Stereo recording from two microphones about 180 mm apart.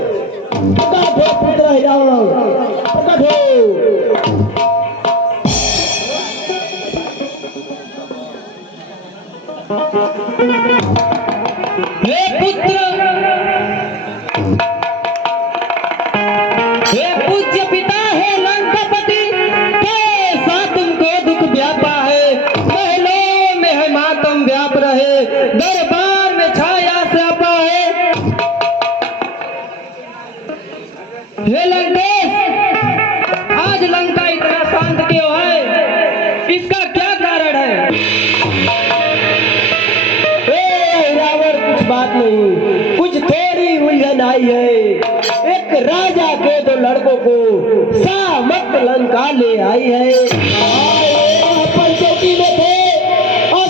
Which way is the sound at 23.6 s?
40° left (ahead or behind).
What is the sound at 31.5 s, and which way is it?
Music, 35° left (ahead or behind).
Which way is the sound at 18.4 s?
35° left (ahead or behind).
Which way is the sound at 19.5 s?
30° left (ahead or behind).